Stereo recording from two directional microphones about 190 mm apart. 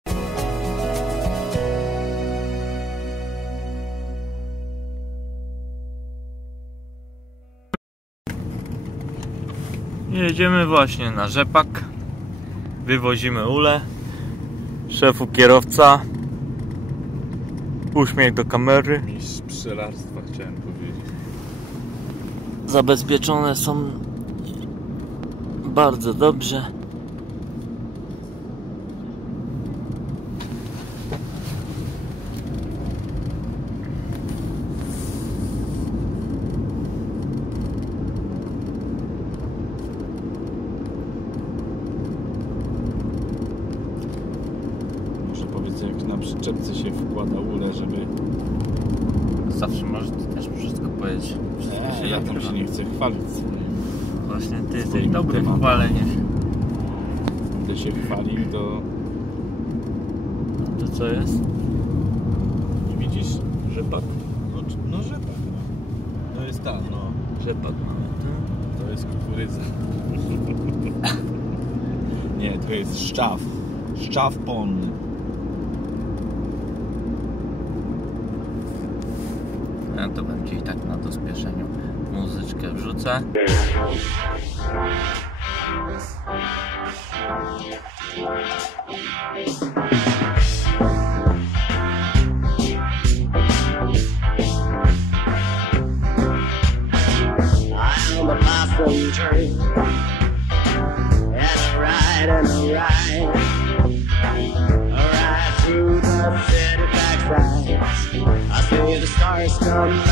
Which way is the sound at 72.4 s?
35° right (ahead or behind).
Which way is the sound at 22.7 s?
30° right (ahead or behind).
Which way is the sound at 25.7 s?
30° right (ahead or behind).